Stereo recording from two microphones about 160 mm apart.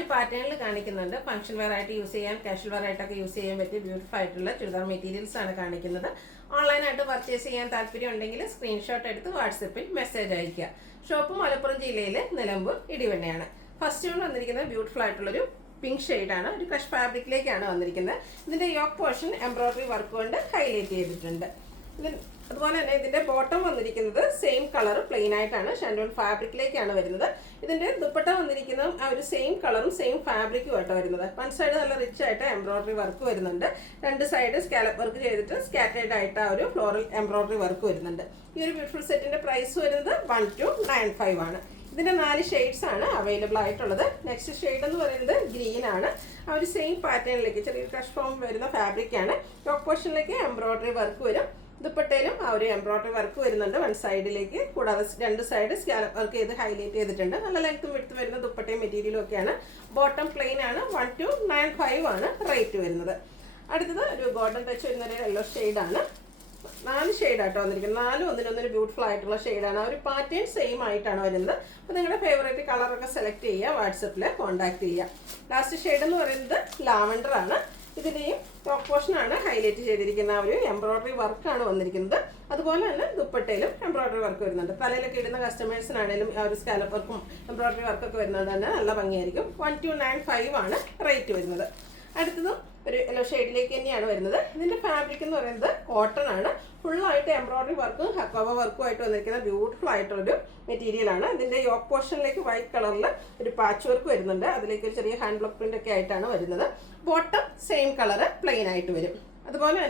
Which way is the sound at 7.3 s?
15° left (ahead or behind).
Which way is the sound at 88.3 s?
15° left (ahead or behind).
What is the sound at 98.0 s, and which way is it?
A woman's voice, 20° left (ahead or behind).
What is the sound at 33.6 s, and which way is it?
A woman's voice, 15° left (ahead or behind).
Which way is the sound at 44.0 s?
15° left (ahead or behind).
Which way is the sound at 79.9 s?
15° left (ahead or behind).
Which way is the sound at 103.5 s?
15° left (ahead or behind).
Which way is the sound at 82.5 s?
15° left (ahead or behind).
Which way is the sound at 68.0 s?
15° left (ahead or behind).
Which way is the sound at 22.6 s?
15° left (ahead or behind).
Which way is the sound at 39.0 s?
15° left (ahead or behind).